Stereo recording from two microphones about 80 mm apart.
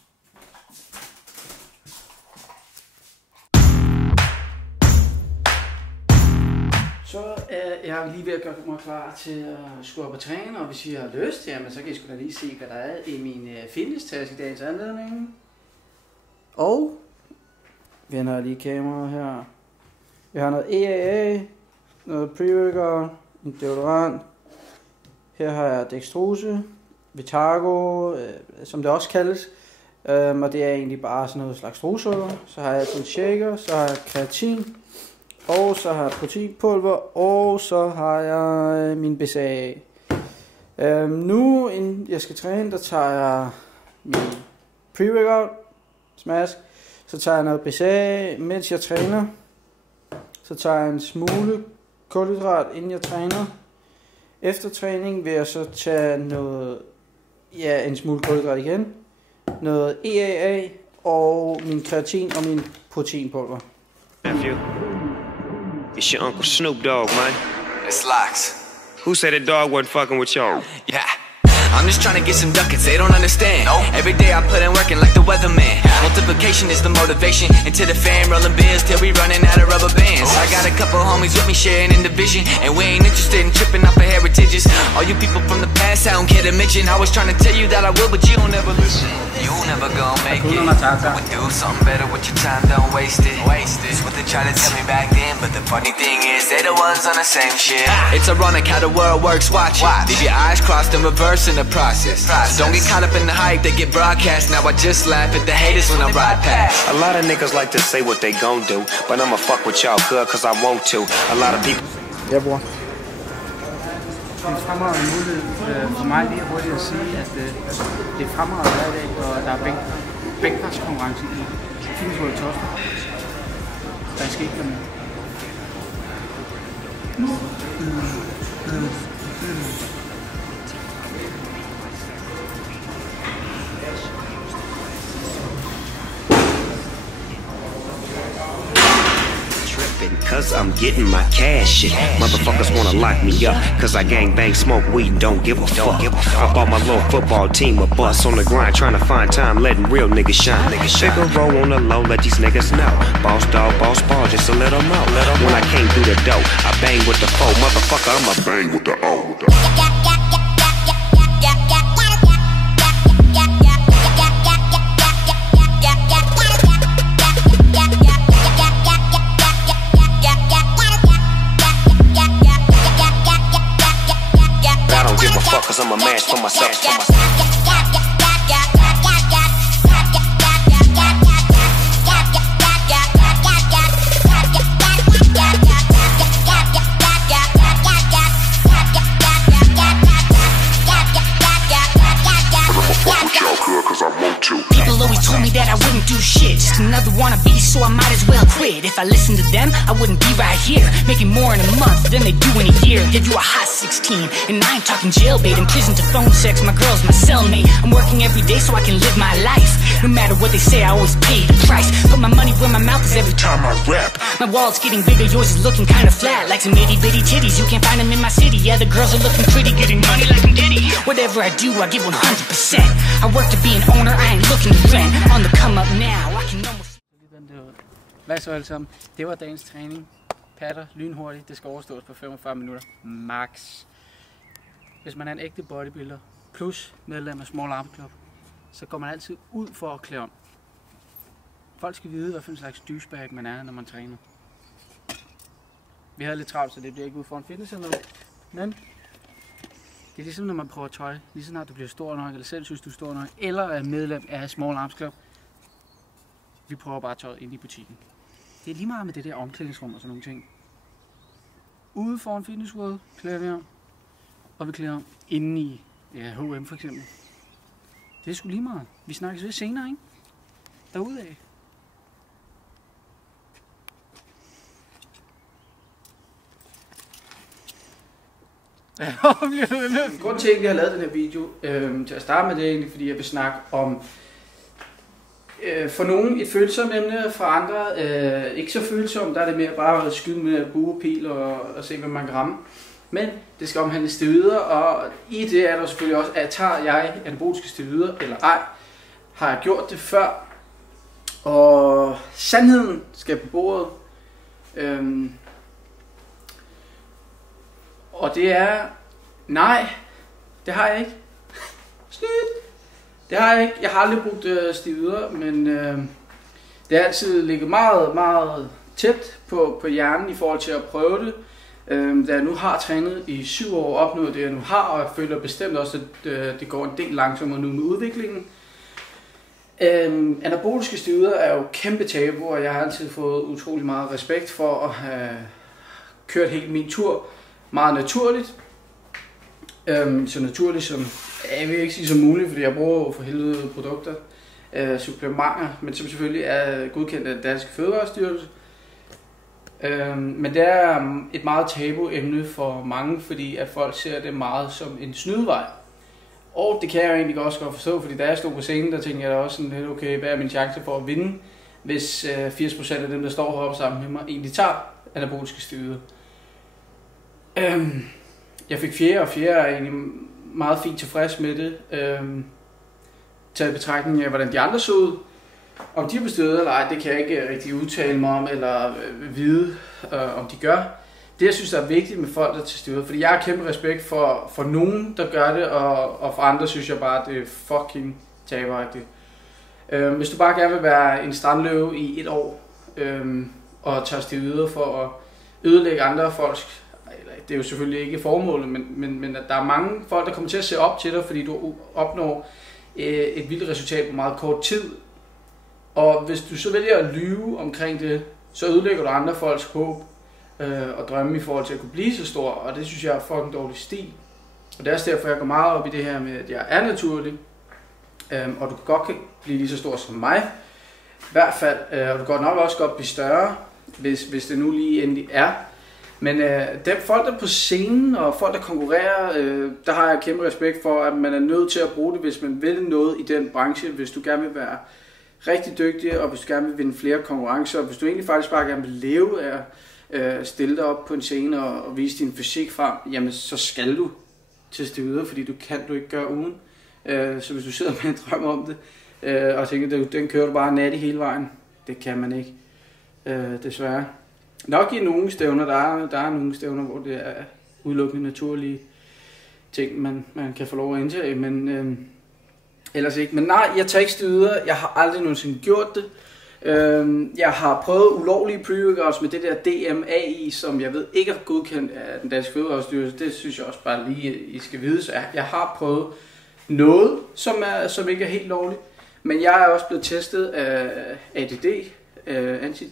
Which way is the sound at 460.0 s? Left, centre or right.
Centre.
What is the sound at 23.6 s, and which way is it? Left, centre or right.
Speech, centre.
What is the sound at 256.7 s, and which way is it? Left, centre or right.
Speech, centre.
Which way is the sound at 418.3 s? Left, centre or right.
Centre.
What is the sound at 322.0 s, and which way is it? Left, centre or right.
Speech, centre.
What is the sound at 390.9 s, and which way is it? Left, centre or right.
Speech, centre.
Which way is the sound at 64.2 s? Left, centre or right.
Centre.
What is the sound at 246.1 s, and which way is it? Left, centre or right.
Speech, centre.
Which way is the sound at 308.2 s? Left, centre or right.
Centre.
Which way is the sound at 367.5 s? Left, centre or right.
Centre.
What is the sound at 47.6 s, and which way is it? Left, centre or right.
Speech, right.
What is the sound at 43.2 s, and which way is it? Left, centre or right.
Speech, centre.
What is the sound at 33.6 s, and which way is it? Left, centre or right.
Speech, centre.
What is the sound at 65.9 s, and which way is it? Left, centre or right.
Speech, centre.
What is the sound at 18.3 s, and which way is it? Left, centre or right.
Speech, centre.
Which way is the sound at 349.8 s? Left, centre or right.
Centre.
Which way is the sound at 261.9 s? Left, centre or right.
Centre.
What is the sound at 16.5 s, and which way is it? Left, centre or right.
Speech, right.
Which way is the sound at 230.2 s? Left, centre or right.
Centre.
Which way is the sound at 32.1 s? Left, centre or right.
Centre.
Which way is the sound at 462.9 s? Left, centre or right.
Centre.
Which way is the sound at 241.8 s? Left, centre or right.
Centre.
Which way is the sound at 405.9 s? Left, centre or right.
Centre.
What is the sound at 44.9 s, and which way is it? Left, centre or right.
Speech, centre.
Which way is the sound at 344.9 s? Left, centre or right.
Centre.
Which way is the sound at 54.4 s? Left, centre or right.
Right.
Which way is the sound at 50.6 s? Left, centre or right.
Centre.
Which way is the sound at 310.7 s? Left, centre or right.
Centre.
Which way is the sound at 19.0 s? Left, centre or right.
Centre.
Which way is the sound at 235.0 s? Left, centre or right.
Centre.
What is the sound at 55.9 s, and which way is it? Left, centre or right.
Speech, centre.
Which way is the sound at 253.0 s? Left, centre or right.
Centre.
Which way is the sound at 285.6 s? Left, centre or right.
Centre.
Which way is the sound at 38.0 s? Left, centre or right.
Right.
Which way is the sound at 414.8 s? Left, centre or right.
Centre.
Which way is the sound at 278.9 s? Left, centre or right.
Centre.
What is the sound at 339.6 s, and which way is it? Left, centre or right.
Speech, centre.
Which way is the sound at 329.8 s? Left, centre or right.
Centre.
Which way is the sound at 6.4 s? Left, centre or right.
Centre.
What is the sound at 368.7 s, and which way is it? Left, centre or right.
Speech, centre.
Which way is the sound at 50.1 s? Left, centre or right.
Right.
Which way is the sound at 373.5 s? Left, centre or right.
Centre.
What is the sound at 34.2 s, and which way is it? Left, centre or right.
Speech, centre.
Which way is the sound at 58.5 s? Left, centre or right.
Centre.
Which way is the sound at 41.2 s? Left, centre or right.
Right.